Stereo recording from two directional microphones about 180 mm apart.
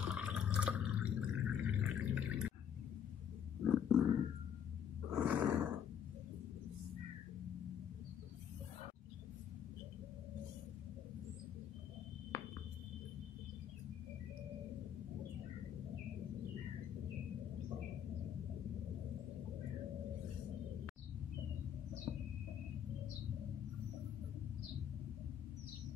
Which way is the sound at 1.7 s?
10° right (ahead or behind).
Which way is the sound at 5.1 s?
10° right (ahead or behind).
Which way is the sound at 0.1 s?
5° right (ahead or behind).